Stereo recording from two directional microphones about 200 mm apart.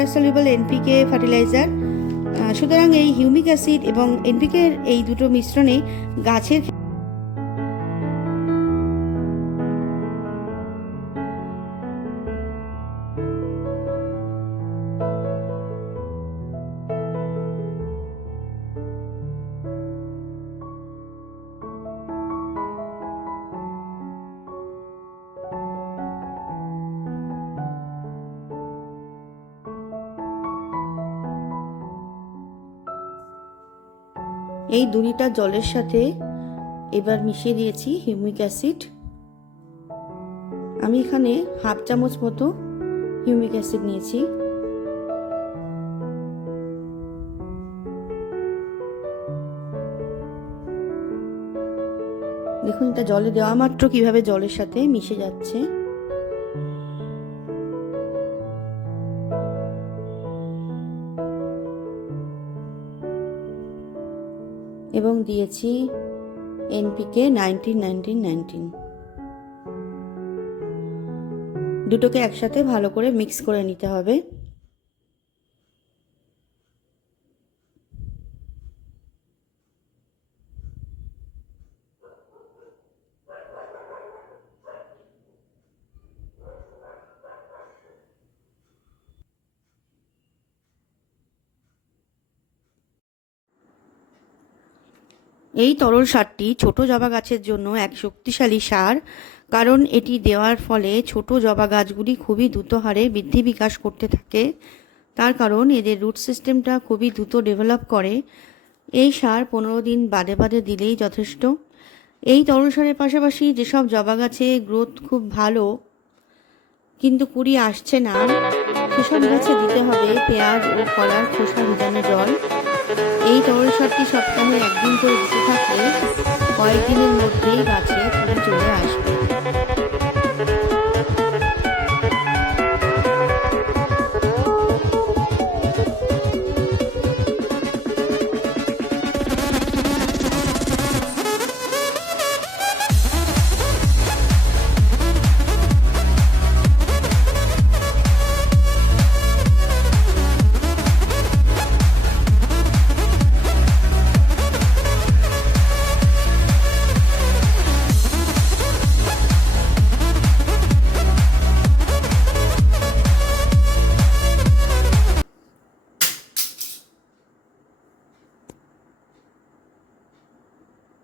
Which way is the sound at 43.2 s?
30° left (ahead or behind).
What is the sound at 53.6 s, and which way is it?
Speech, 45° left (ahead or behind).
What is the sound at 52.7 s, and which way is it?
Speech, 25° left (ahead or behind).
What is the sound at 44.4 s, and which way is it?
Music, centre (ahead or behind).